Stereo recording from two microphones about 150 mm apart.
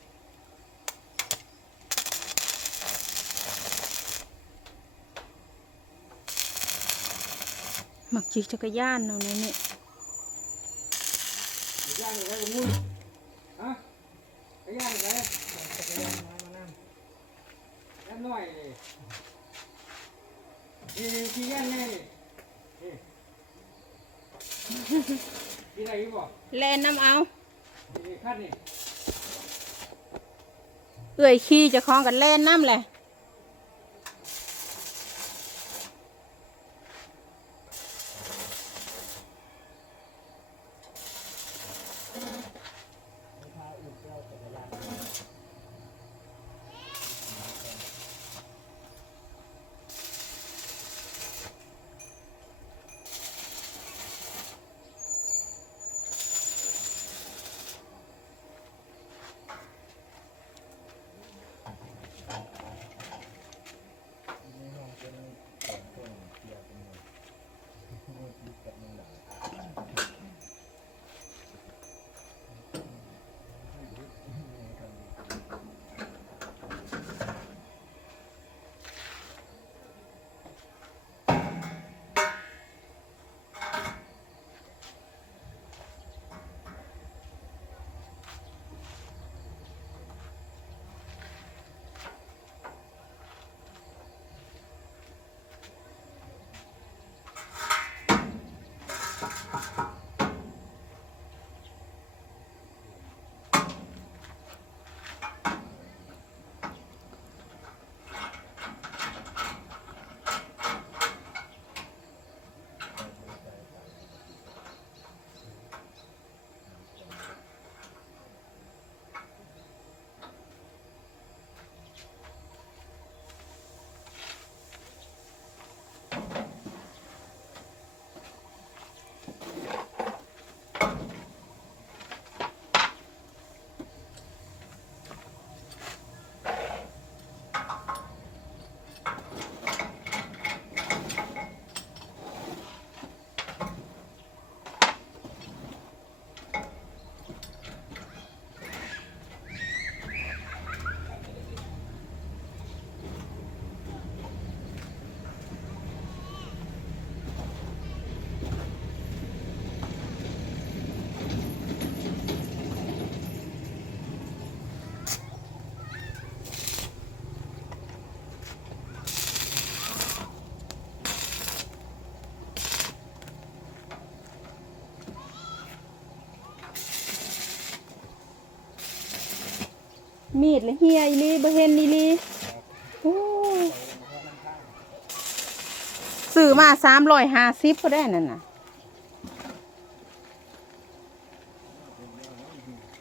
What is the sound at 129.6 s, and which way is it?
Dishes, 5° right (ahead or behind).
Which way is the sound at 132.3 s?
5° right (ahead or behind).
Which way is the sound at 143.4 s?
5° right (ahead or behind).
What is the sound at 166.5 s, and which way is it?
Shuffling cards, 5° right (ahead or behind).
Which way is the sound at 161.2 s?
90° left.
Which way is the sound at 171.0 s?
10° right (ahead or behind).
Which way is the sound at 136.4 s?
5° right (ahead or behind).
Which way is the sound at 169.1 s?
Centre (ahead or behind).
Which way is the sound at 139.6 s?
5° right (ahead or behind).